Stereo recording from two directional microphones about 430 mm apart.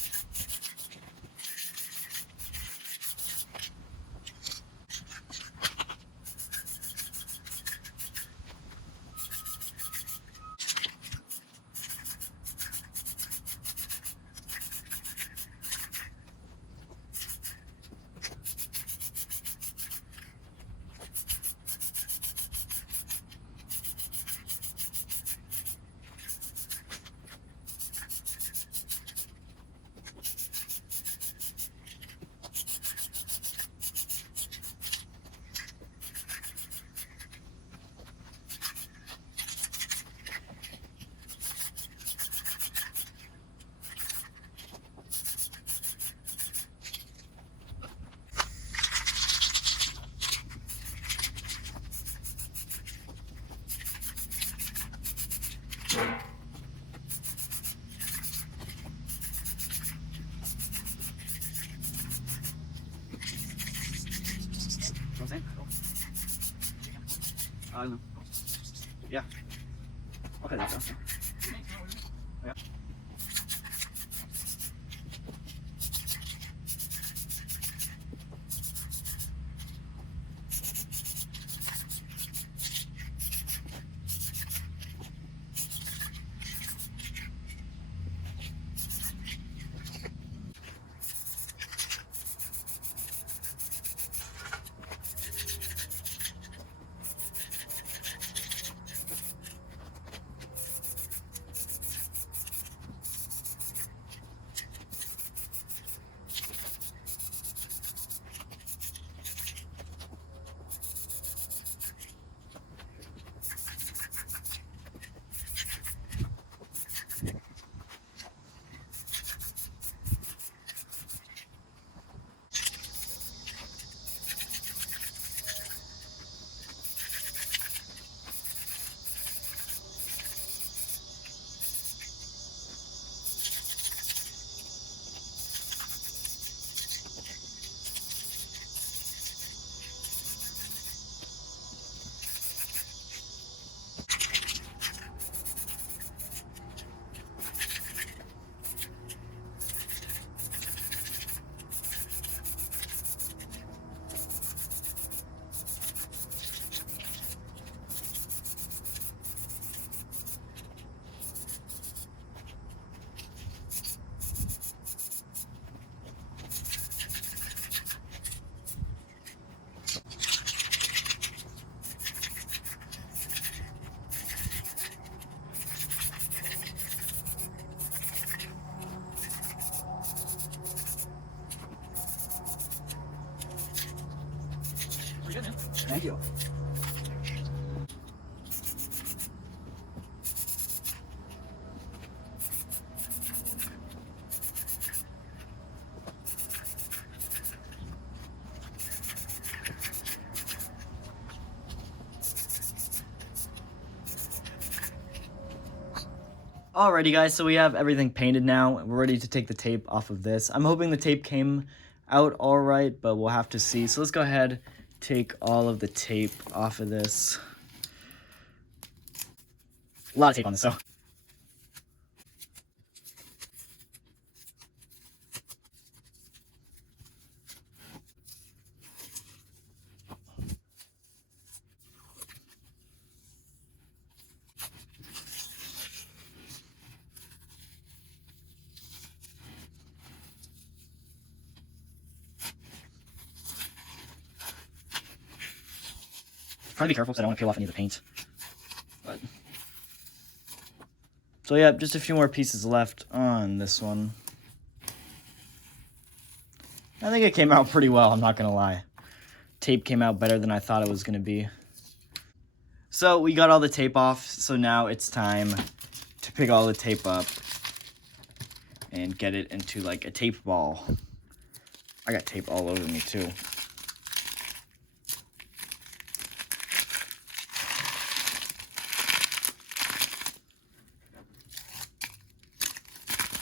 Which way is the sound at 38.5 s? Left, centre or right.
Centre.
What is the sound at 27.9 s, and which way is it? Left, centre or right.
Rub, centre.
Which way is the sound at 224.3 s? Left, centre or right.
Centre.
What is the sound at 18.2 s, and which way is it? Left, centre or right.
Rub, centre.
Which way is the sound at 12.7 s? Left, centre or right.
Centre.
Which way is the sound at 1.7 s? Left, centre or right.
Centre.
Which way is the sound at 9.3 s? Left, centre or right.
Centre.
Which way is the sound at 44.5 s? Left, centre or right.
Centre.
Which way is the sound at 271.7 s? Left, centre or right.
Centre.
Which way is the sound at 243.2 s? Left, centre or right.
Centre.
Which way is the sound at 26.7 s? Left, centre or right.
Centre.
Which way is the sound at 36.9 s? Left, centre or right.
Centre.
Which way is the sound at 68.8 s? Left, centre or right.
Centre.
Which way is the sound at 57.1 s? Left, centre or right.
Centre.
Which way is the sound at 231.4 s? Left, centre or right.
Centre.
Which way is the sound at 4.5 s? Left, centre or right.
Centre.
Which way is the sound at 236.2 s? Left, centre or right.
Centre.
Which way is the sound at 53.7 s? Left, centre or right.
Centre.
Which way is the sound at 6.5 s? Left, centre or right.
Centre.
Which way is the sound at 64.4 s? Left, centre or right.
Centre.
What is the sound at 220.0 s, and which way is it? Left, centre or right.
Speech, centre.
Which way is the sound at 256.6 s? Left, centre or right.
Centre.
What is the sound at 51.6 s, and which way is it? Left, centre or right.
Rub, centre.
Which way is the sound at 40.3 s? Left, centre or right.
Right.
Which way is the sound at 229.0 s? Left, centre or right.
Centre.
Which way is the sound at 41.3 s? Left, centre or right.
Centre.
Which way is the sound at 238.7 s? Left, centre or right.
Centre.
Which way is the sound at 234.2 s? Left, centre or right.
Centre.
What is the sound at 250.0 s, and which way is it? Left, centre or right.
Vehicle, centre.